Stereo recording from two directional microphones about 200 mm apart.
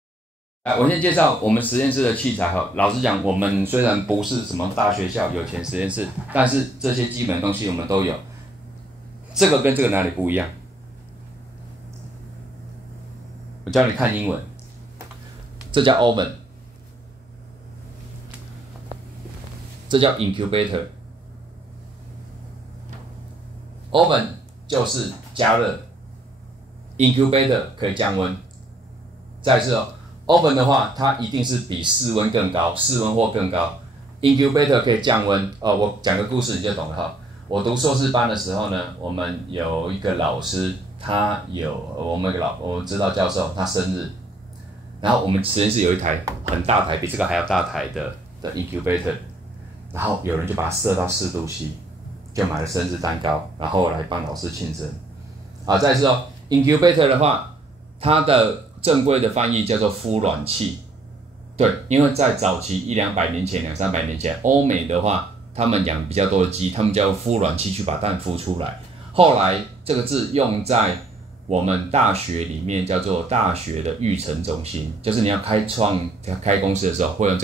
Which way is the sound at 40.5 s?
25° right (ahead or behind).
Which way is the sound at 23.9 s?
25° right (ahead or behind).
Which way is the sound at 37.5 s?
25° right (ahead or behind).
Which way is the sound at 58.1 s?
30° right (ahead or behind).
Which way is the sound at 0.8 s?
5° left (ahead or behind).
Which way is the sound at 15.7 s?
25° right (ahead or behind).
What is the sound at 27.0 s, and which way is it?
Speech, 30° right (ahead or behind).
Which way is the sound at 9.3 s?
5° right (ahead or behind).